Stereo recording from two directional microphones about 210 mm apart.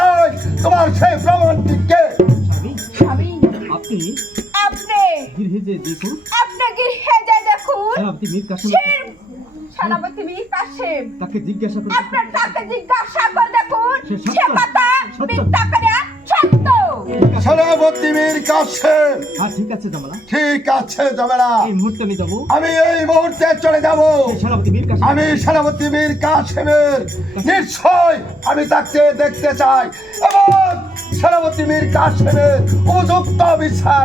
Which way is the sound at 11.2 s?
30° right (ahead or behind).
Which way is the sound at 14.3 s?
10° right (ahead or behind).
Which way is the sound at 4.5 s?
10° right (ahead or behind).